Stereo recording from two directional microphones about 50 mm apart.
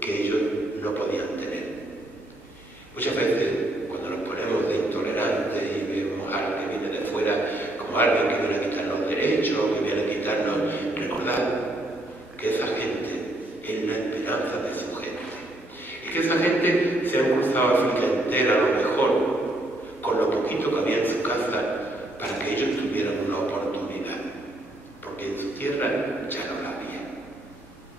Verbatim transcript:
que ellos no podían tener. Muchas veces, cuando nos ponemos de intolerantes y vemos a alguien que viene de fuera como alguien que viene a quitarnos derechos, que viene a quitarnos, recordad que esa gente es la esperanza de su gente. Y que esa gente se ha cruzado África entera, a lo mejor, con lo poquito que había en su casa, para que ellos tuvieran una oportunidad. Porque en su tierra ya no la había.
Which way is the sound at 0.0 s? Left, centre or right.
Left.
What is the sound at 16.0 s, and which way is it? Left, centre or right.
A man's voice, left.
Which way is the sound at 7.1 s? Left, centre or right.
Left.